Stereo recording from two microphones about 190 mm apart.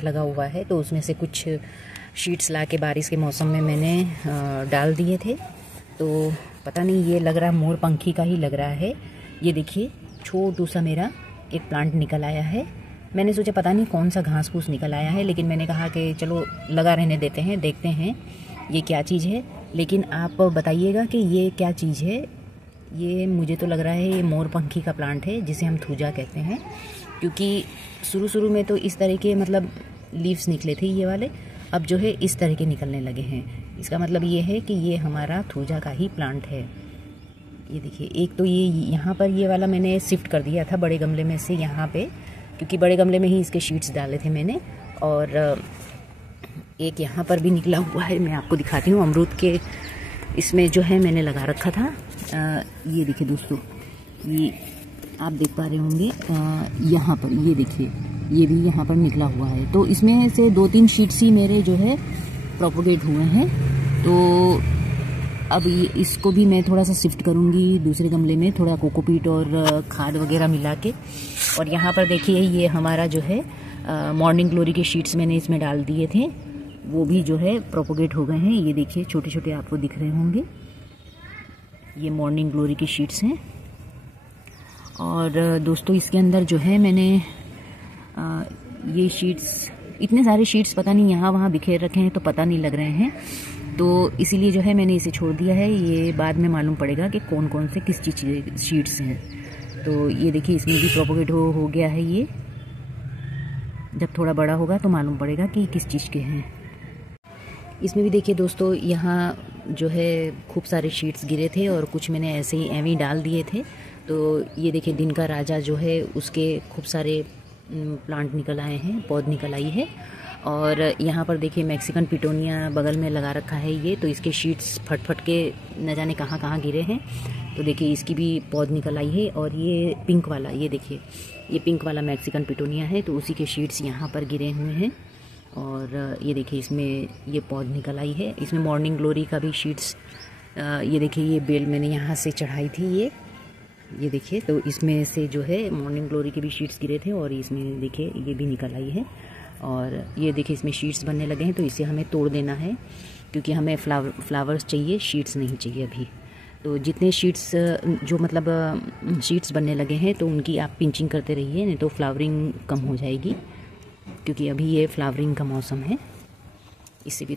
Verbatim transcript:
लगा हुआ है, तो उसमें से कुछ शीट्स ला के बारिश के मौसम में मैंने डाल दिए थे। तो पता नहीं, ये लग रहा मोर पंखी का ही लग रहा है। ये देखिए छोटू सा मेरा एक प्लांट निकल आया है। मैंने सोचा पता नहीं कौन सा घास फूस निकल आया है, लेकिन मैंने कहा कि चलो लगा रहने देते हैं, देखते हैं ये क्या चीज़ है। लेकिन आप बताइएगा कि ये क्या चीज़ है। ये मुझे तो लग रहा है ये मोर पंखी का प्लांट है, जिसे हम थूजा कहते हैं, क्योंकि शुरू शुरू में तो इस तरह के मतलब लीव्स निकले थे ये वाले, अब जो है इस तरह के निकलने लगे हैं। इसका मतलब ये है कि ये हमारा थूजा का ही प्लांट है। ये देखिए, एक तो ये यहाँ पर ये वाला मैंने शिफ्ट कर दिया था बड़े गमले में से यहाँ पे, क्योंकि बड़े गमले में ही इसके शीट्स डाले थे मैंने। और एक यहाँ पर भी निकला हुआ है, मैं आपको दिखाती हूँ। अमरूद के इसमें जो है मैंने लगा रखा था। आ, ये देखिए दोस्तों, ये आप देख पा रहे होंगे यहाँ पर, ये देखिए ये भी यहाँ पर निकला हुआ है। तो इसमें से दो तीन शीट्स ही मेरे जो है प्रोपोगेट हुए हैं। तो अब ये इसको भी मैं थोड़ा सा शिफ्ट करूँगी दूसरे गमले में, थोड़ा कोकोपीट और खाद वगैरह मिला के। और यहाँ पर देखिए ये हमारा जो है मॉर्निंग ग्लोरी के शीट्स मैंने इसमें डाल दिए थे, वो भी जो है प्रोपोगेट हो गए हैं। ये देखिए छोटे छोटे आपको दिख रहे होंगे, ये मॉर्निंग ग्लोरी की शीट्स हैं। और दोस्तों इसके अंदर जो है मैंने आ, ये शीट्स, इतने सारे शीट्स पता नहीं यहाँ वहाँ बिखेर रखे हैं, तो पता नहीं लग रहे हैं, तो इसीलिए जो है मैंने इसे छोड़ दिया है। ये बाद में मालूम पड़ेगा कि कौन कौन से किस चीज़ के शीट्स हैं। तो ये देखिए इसमें भी प्रोपोगेट हो, हो गया है। ये जब थोड़ा बड़ा होगा तो मालूम पड़ेगा कि किस चीज़ के हैं। इसमें भी देखिए दोस्तों, यहाँ जो है खूब सारे शीट्स गिरे थे और कुछ मैंने ऐसे ही एवं डाल दिए थे। तो ये देखिए दिन का राजा जो है उसके खूब सारे प्लांट निकल आए हैं, पौध निकल आई है। और यहाँ पर देखिए मैक्सिकन पिटोनिया बगल में लगा रखा है ये, तो इसके शीट्स फट फट के न जाने कहाँ कहाँ गिरे हैं। तो देखिए इसकी भी पौध निकल आई है। और ये पिंक वाला, ये देखिए ये पिंक वाला मैक्सिकन पिटोनिया है, तो उसी के शीट्स यहाँ पर गिरे हुए हैं। और ये देखिए इसमें ये पौध निकल आई है। इसमें मॉर्निंग ग्लोरी का भी शीट्स, ये देखिए ये बेल मैंने यहाँ से चढ़ाई थी, ये ये देखिए, तो इसमें से जो है मॉर्निंग ग्लोरी के भी शीट्स गिरे थे और इसमें देखिए ये भी निकल आई है। और ये देखिए इसमें शीट्स बनने लगे हैं, तो इसे हमें तोड़ देना है, क्योंकि हमें फ्लावर फ्लावर्स चाहिए, शीट्स नहीं चाहिए अभी। तो जितने शीट्स जो मतलब शीट्स बनने लगे हैं, तो उनकी आप पिंचिंग करते रहिए, नहीं तो फ्लावरिंग कम हो जाएगी, क्योंकि अभी ये फ्लावरिंग का मौसम है। इससे भी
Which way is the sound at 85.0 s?
10° right (ahead or behind).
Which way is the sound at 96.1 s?
10° right (ahead or behind).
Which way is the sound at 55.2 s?
20° right (ahead or behind).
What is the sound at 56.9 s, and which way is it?
Speech, 15° right (ahead or behind).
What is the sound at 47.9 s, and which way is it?
Speech, 5° left (ahead or behind).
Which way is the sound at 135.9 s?
5° left (ahead or behind).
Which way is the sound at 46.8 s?
Centre (ahead or behind).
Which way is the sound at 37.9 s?
Centre (ahead or behind).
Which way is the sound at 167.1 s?
Centre (ahead or behind).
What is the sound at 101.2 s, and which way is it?
Speech, 10° right (ahead or behind).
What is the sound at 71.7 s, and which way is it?
A woman's voice, 5° right (ahead or behind).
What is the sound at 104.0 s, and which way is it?
Speech, 10° right (ahead or behind).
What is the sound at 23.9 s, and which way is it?
A woman's voice, centre (ahead or behind).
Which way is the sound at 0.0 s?
Centre (ahead or behind).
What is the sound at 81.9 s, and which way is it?
Speech, 5° right (ahead or behind).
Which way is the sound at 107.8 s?
Centre (ahead or behind).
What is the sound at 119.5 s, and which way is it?
Speech, 5° left (ahead or behind).